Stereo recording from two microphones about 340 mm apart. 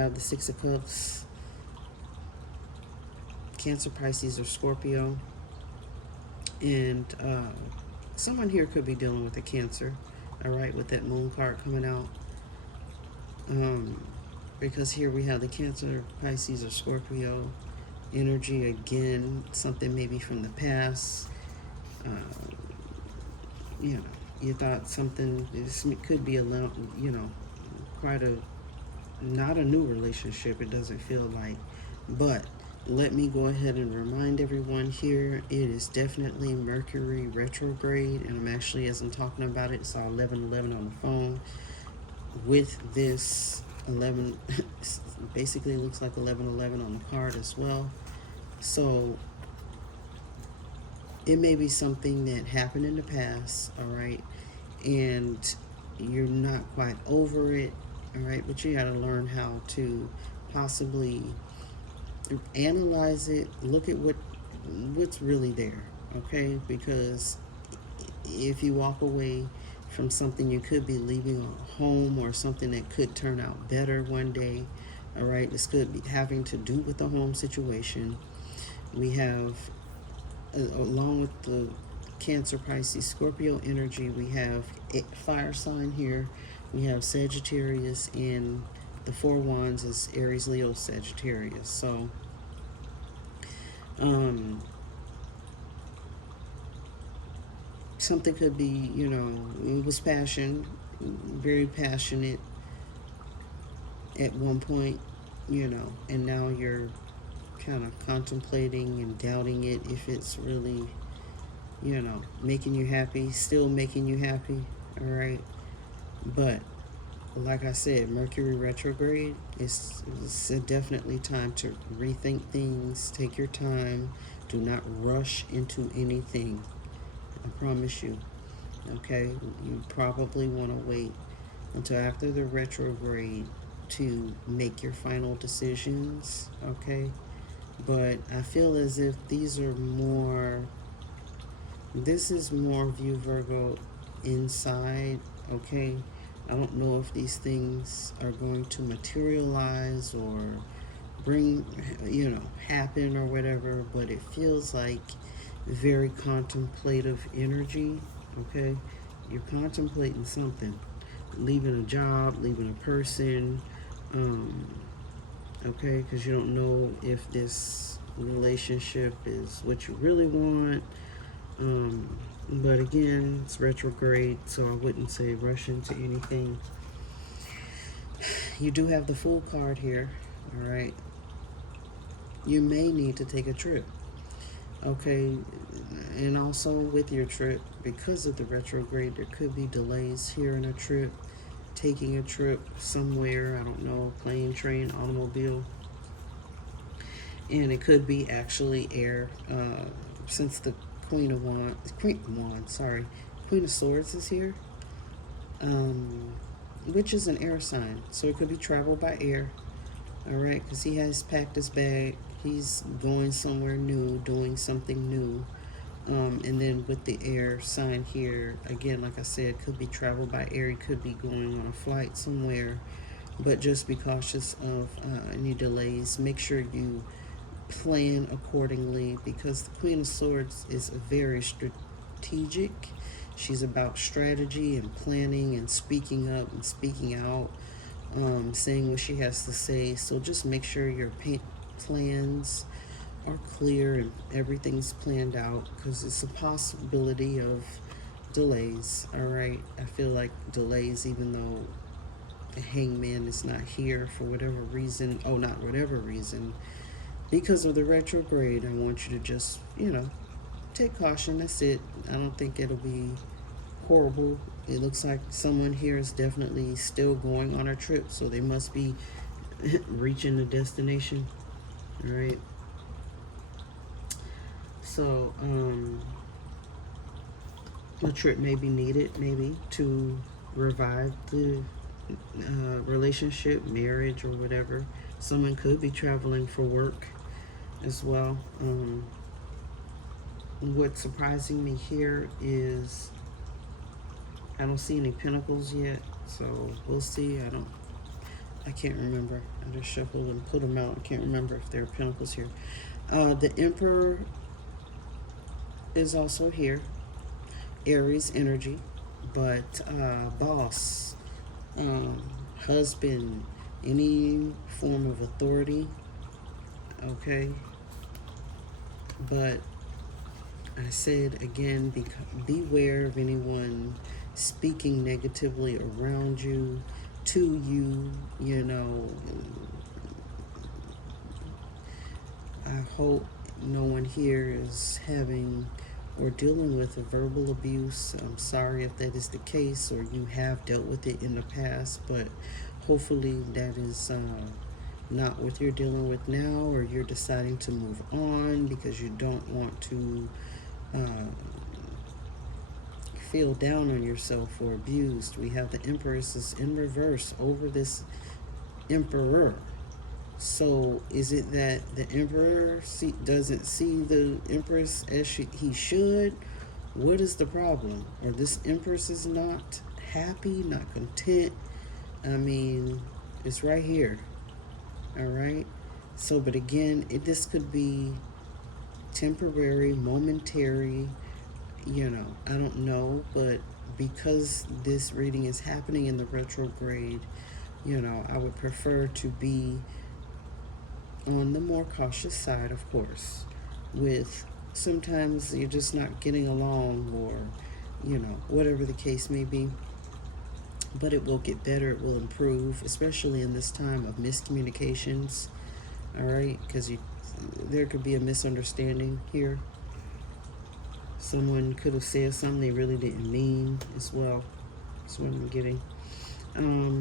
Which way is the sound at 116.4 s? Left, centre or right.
Left.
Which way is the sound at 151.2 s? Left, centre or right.
Left.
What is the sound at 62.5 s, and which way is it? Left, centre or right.
Speech, left.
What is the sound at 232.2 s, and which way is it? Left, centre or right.
Speech, left.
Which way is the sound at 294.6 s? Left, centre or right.
Left.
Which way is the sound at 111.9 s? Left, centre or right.
Left.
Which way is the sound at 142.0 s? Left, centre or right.
Left.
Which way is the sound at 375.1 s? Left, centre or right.
Left.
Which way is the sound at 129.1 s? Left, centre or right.
Left.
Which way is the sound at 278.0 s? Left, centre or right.
Left.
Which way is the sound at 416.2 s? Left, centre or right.
Left.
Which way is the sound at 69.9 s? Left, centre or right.
Left.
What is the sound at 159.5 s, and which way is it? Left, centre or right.
Speech, left.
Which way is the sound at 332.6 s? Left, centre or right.
Left.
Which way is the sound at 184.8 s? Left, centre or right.
Left.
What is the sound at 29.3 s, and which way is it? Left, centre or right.
Speech, left.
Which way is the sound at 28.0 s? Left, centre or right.
Left.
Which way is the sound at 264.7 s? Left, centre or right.
Left.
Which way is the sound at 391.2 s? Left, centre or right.
Left.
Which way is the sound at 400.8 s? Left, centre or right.
Left.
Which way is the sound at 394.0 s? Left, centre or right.
Left.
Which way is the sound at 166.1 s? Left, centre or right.
Left.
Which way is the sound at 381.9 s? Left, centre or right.
Left.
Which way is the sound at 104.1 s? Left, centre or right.
Left.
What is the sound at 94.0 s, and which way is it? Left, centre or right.
Speech, left.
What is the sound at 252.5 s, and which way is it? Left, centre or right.
Speech, left.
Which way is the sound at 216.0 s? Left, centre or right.
Left.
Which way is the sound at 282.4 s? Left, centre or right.
Left.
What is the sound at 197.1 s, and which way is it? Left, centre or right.
Speech, left.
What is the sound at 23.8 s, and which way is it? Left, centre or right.
Speech, left.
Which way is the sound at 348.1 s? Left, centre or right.
Left.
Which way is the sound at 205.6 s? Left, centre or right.
Left.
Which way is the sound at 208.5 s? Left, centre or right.
Left.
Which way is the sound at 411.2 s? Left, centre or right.
Left.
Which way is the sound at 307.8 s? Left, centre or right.
Left.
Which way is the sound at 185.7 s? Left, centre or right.
Left.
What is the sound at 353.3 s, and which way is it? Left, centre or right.
Speech, left.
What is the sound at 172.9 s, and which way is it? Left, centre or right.
Speech, left.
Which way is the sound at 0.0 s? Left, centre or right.
Left.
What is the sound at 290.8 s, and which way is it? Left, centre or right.
Speech, left.